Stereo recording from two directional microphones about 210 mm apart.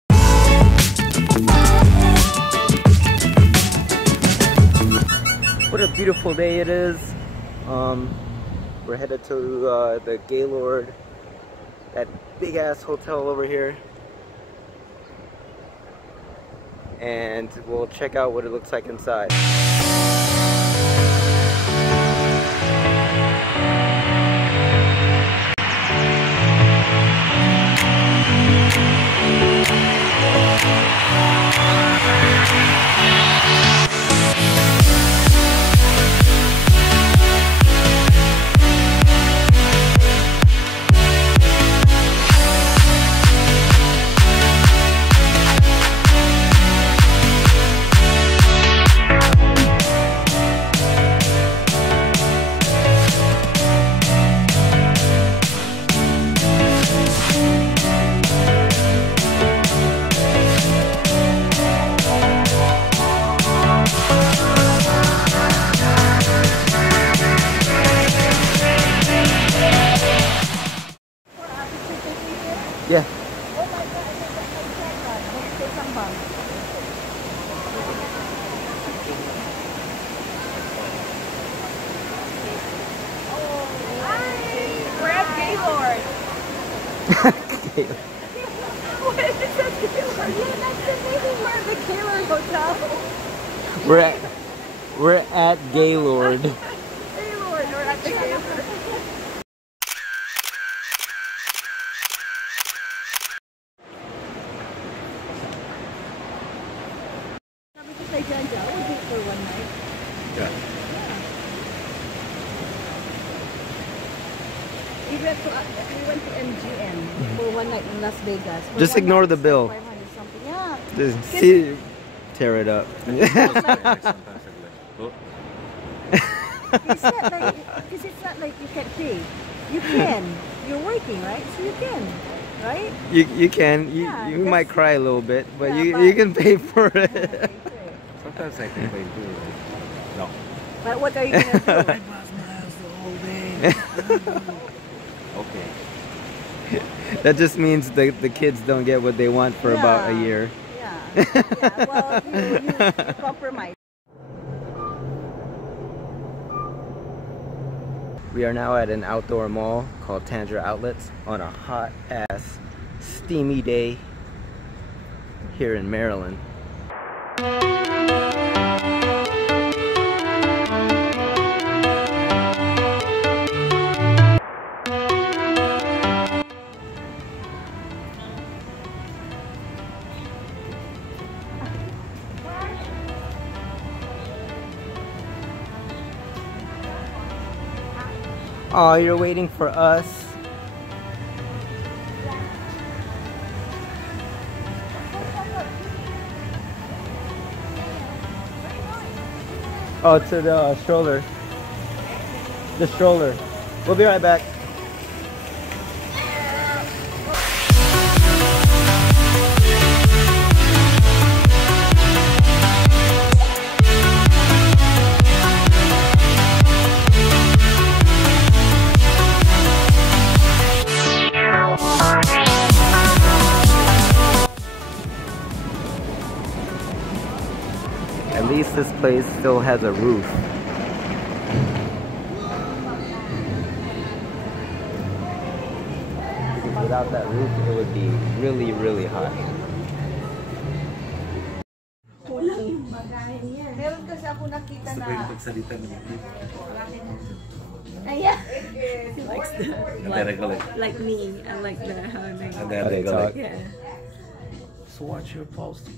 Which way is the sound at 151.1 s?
50° left (ahead or behind).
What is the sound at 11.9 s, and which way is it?
Speech, 15° right (ahead or behind).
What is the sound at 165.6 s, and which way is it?
Speech, centre (ahead or behind).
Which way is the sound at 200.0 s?
15° left (ahead or behind).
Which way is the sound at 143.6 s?
50° left (ahead or behind).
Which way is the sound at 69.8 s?
Centre (ahead or behind).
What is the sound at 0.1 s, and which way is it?
Music, centre (ahead or behind).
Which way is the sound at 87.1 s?
15° right (ahead or behind).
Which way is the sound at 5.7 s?
10° right (ahead or behind).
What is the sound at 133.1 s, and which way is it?
Speech, 50° left (ahead or behind).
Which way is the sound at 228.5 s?
10° right (ahead or behind).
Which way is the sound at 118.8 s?
40° left (ahead or behind).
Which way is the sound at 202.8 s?
25° left (ahead or behind).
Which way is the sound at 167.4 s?
Centre (ahead or behind).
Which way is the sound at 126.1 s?
45° left (ahead or behind).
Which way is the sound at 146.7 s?
45° left (ahead or behind).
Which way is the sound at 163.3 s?
Centre (ahead or behind).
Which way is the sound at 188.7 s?
20° left (ahead or behind).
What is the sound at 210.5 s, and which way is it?
Music, centre (ahead or behind).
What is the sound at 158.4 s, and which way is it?
Speech, 5° left (ahead or behind).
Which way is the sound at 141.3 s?
45° left (ahead or behind).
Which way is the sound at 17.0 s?
5° right (ahead or behind).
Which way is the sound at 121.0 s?
40° left (ahead or behind).